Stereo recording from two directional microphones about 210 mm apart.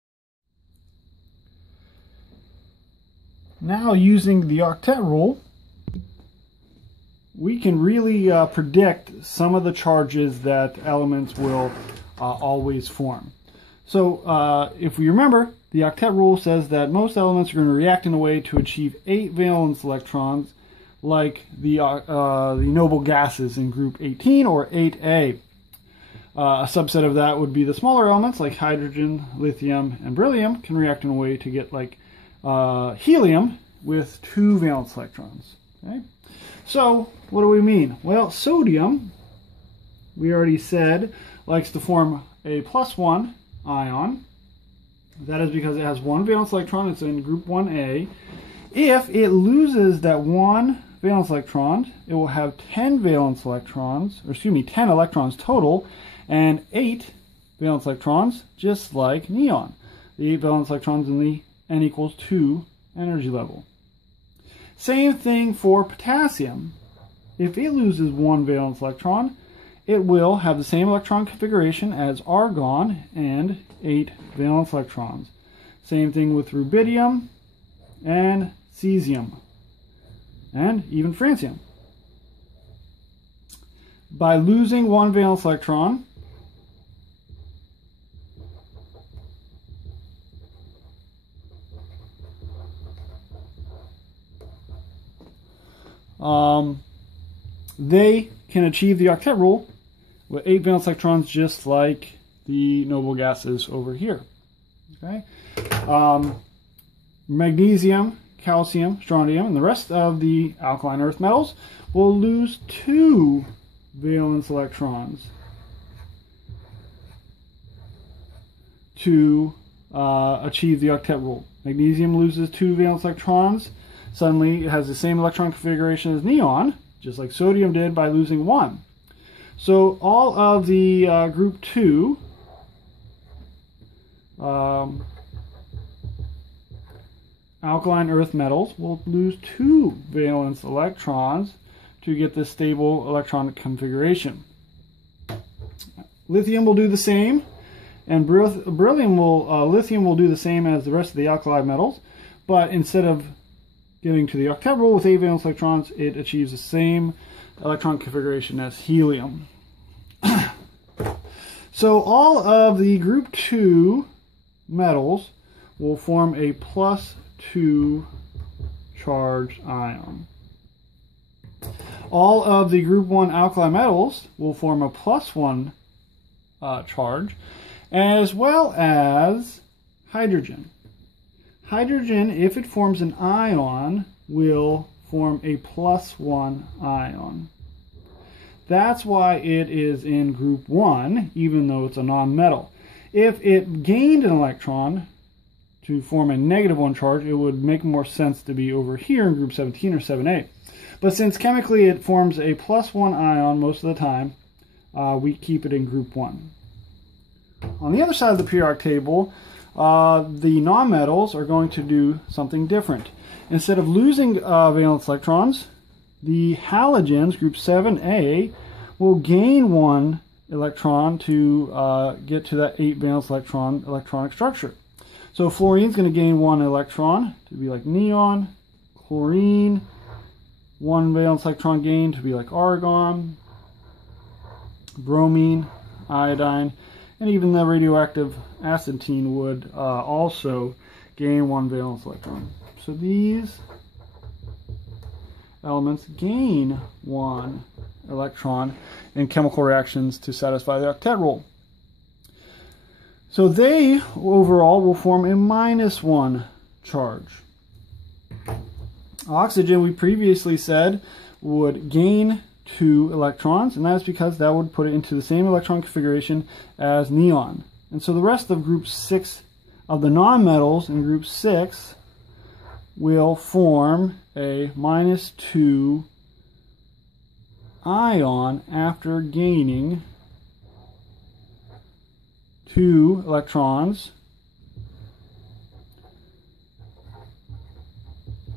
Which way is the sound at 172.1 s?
35° left (ahead or behind).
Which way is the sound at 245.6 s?
25° left (ahead or behind).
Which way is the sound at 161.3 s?
35° left (ahead or behind).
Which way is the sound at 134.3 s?
30° left (ahead or behind).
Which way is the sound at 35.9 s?
35° left (ahead or behind).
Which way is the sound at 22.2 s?
15° left (ahead or behind).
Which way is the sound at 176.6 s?
25° left (ahead or behind).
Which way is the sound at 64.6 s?
30° left (ahead or behind).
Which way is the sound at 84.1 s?
30° left (ahead or behind).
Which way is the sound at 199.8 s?
40° left (ahead or behind).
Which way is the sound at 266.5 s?
25° left (ahead or behind).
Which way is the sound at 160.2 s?
30° left (ahead or behind).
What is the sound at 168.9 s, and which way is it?
Speech, 30° left (ahead or behind).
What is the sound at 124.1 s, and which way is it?
Speech, 20° left (ahead or behind).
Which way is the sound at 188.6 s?
40° left (ahead or behind).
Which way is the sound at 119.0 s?
35° left (ahead or behind).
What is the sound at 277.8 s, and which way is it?
Speech, 25° left (ahead or behind).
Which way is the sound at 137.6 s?
35° left (ahead or behind).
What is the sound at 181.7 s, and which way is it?
Speech, 40° left (ahead or behind).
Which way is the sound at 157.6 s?
20° left (ahead or behind).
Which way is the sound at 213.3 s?
35° left (ahead or behind).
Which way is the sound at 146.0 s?
35° left (ahead or behind).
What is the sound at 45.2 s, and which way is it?
Speech, 35° left (ahead or behind).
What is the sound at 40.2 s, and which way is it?
Speech, 45° left (ahead or behind).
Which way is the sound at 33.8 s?
20° left (ahead or behind).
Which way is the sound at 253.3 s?
25° left (ahead or behind).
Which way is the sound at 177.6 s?
30° left (ahead or behind).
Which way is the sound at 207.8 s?
25° left (ahead or behind).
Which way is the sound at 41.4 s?
30° left (ahead or behind).